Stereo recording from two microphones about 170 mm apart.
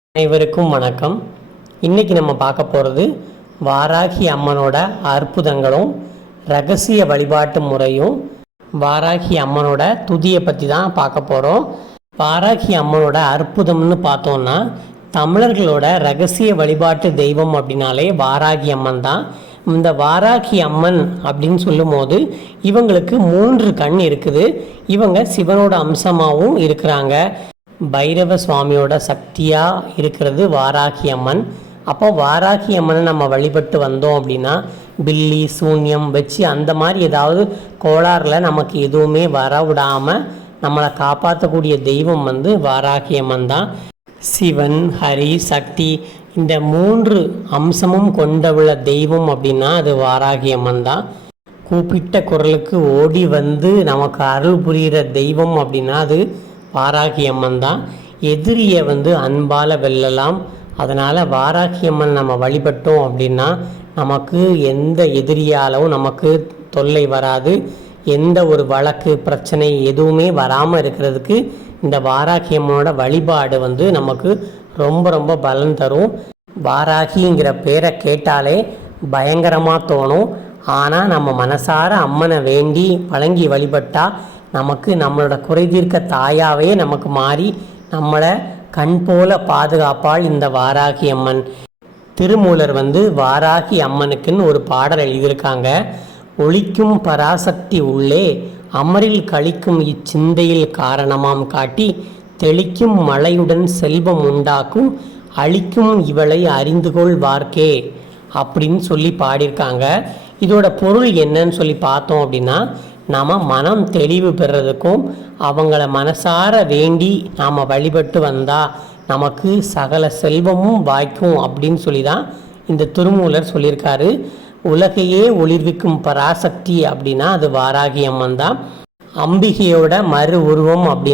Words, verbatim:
அனைவருக்கும் வணக்கம். இன்றைக்கி நம்ம பார்க்க போகிறது வாராகி அம்மனோட அற்புதங்களும் ரகசிய வழிபாட்டு முறையும் வாராகி அம்மனோட துதியை பற்றி தான் பார்க்க போகிறோம். வாராகி அம்மனோட அற்புதம்னு பார்த்தோன்னா தமிழர்களோட ரகசிய வழிபாட்டு தெய்வம் அப்படின்னாலே வாராகி அம்மன் தான். இந்த வாராகி அம்மன் அப்படின்னு சொல்லும் போது இவங்களுக்கு மூன்று கண் இருக்குது. இவங்க சிவனோட அம்சமாகவும் இருக்கிறாங்க. பைரவ சுவாமியோட சக்தியாக இருக்கிறது வாராகி அம்மன். அப்போ வாராகி அம்மனை நம்ம வழிபட்டு வந்தோம் அப்படின்னா பில்லி சூன்யம் வச்சு அந்த மாதிரி ஏதாவது கோளாறில் நமக்கு எதுவுமே வர விடாமல் நம்மளை காப்பாற்றக்கூடிய தெய்வம் வந்து வாராகி அம்மன் தான். சிவன், ஹரி, சக்தி இந்த மூன்று அம்சமும் கொண்டவுள்ள தெய்வம் அப்படின்னா அது வாராகி அம்மன் தான். கூப்பிட்ட குரலுக்கு ஓடி வந்து நமக்கு அருள் புரிகிற தெய்வம் அப்படின்னா அது வாராகி அம்மன் தான். எதிரியை வந்து அன்பால் வெல்லலாம். அதனால் வாராகி அம்மன் நம்ம வழிபட்டோம் அப்படின்னா நமக்கு எந்த எதிரியாலும் நமக்கு தொல்லை வராது. எந்த ஒரு வழக்கு பிரச்சனை எதுவுமே வராமல் இருக்கிறதுக்கு இந்த வாராகி அம்மனோட வழிபாடு வந்து நமக்கு ரொம்ப ரொம்ப பலன் தரும். வாராகிங்கிற பேரை கேட்டாலே பயங்கரமாக தோணும். ஆனால் நம்ம மனசார அம்மனை வேண்டி வழங்கி வழிபட்டால் நமக்கு நம்மளோட குறை தீர்க்க தாயாவே நமக்கு மாறி நம்மளை கண் போல பாதுகாப்பாள் இந்த வாராகி அம்மன். திருமூலர் வந்து வாராகி அம்மனுக்குன்னு ஒரு பாடல் எழுதியிருக்காங்க. ஒளிக்கும் பராசக்தி உள்ளே அமரில் கழிக்கும் இச்சிந்தையில் காரணமாம் காட்டி தெளிக்கும் மழையுடன் செல்வம் உண்டாக்கும் அழிக்கும் இவளை அறிந்துகொள் வார்க்கே அப்படின்னு சொல்லி பாடியிருக்காங்க. இதோட பொருள் என்னன்னு சொல்லி பார்த்தோம் அப்படின்னா நாம் மனம் தெளிவு பெறதுக்கும் அவங்கள மனசார வேண்டி நாம் வழிபட்டு வந்தால் நமக்கு சகல செல்வமும் வாய்க்கும் அப்படின்னு சொல்லி தான் இந்த திருமூலர் சொல்லியிருக்காரு. உலகையே ஒளிர்விக்கும் பராசக்தி அப்படின்னா அது வாராகி அம்மன் தான். அம்பிகையோட மறு உருவம் அப்படின்னு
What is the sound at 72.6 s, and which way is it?
A man's voice, 10° right (ahead or behind).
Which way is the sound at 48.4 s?
25° right (ahead or behind).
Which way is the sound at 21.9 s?
30° right (ahead or behind).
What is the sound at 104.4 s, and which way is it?
A man's voice, 25° right (ahead or behind).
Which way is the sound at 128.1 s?
15° right (ahead or behind).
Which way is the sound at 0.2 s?
30° right (ahead or behind).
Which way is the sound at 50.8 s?
30° right (ahead or behind).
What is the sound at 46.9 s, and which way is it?
A woman's voice, 20° right (ahead or behind).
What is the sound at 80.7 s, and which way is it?
A man's voice, 15° right (ahead or behind).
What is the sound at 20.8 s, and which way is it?
A man's voice, 20° right (ahead or behind).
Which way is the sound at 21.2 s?
35° right (ahead or behind).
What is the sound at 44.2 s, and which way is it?
A woman's voice, 35° right (ahead or behind).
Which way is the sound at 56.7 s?
25° right (ahead or behind).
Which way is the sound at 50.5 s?
15° right (ahead or behind).